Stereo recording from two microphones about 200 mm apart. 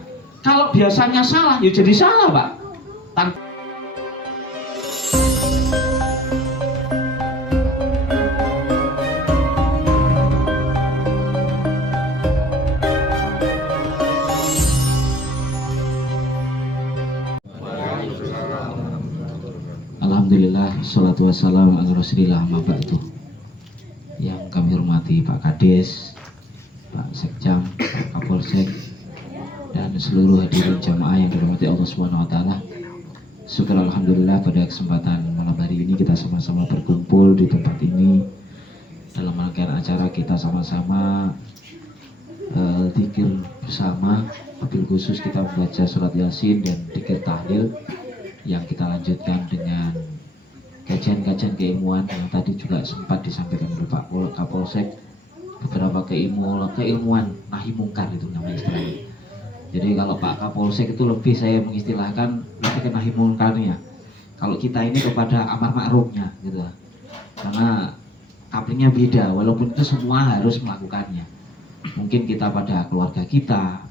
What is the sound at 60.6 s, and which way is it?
Speech, 50° left (ahead or behind).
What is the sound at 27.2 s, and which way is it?
Speech, 50° left (ahead or behind).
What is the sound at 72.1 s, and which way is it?
Speech, 55° left (ahead or behind).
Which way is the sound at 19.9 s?
50° left (ahead or behind).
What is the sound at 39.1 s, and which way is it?
A man's voice, 55° left (ahead or behind).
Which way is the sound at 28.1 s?
50° left (ahead or behind).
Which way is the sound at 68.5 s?
50° left (ahead or behind).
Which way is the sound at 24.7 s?
50° left (ahead or behind).